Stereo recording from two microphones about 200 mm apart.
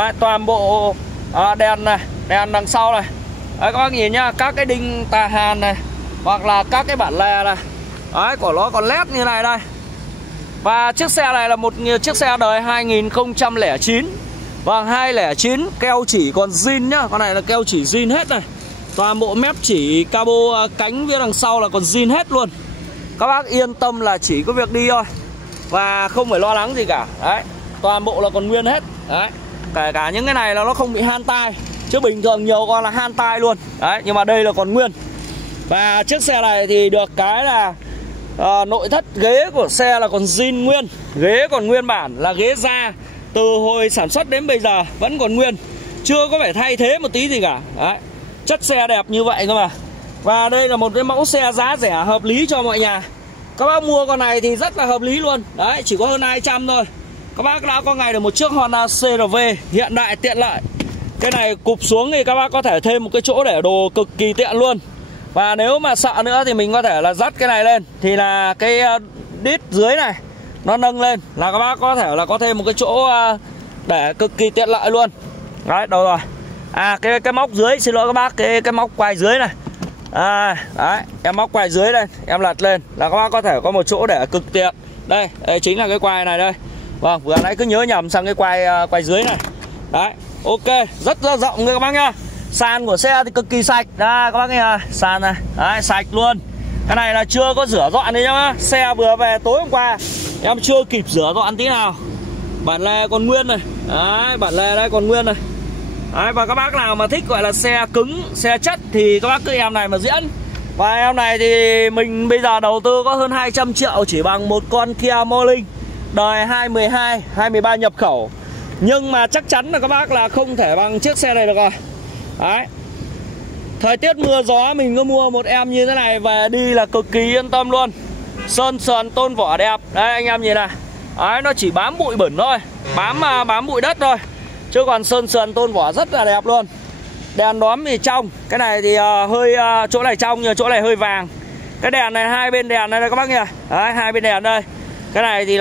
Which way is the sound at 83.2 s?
10° left (ahead or behind).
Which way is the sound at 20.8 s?
25° left (ahead or behind).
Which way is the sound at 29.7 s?
10° left (ahead or behind).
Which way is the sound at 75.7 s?
10° left (ahead or behind).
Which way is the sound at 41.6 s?
5° left (ahead or behind).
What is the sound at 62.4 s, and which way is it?
Speech, 30° left (ahead or behind).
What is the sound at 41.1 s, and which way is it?
Speech, 5° right (ahead or behind).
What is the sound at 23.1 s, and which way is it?
Speech, 10° left (ahead or behind).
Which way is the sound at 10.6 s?
5° right (ahead or behind).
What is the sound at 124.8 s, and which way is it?
Speech, 45° right (ahead or behind).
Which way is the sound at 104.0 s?
25° right (ahead or behind).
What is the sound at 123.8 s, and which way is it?
Speech, 45° right (ahead or behind).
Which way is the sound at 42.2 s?
25° left (ahead or behind).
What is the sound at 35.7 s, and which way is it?
Speech, 40° right (ahead or behind).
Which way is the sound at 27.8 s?
20° left (ahead or behind).